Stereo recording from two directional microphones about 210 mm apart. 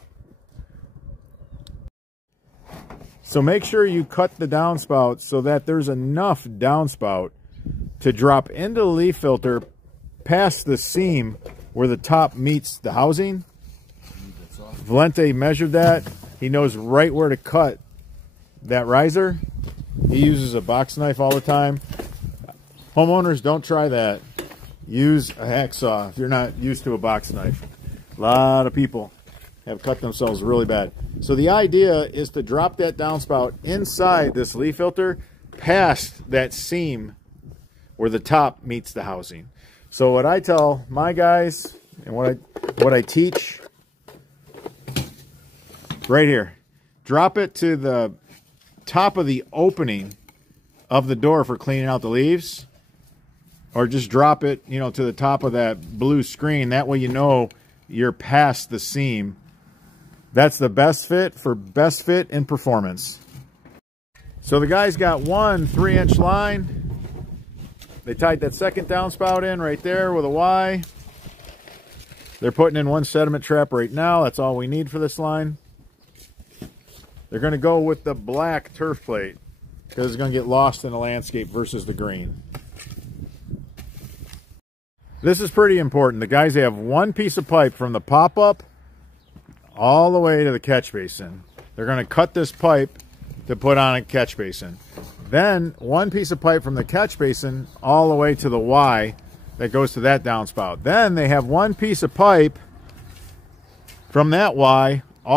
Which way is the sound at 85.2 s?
10° left (ahead or behind).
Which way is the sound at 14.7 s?
10° left (ahead or behind).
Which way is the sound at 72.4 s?
5° left (ahead or behind).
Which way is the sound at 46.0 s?
10° left (ahead or behind).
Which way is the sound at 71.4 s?
40° left (ahead or behind).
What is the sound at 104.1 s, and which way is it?
Speech, centre (ahead or behind).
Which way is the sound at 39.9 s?
15° left (ahead or behind).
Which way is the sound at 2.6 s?
5° left (ahead or behind).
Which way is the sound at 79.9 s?
20° left (ahead or behind).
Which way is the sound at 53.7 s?
Centre (ahead or behind).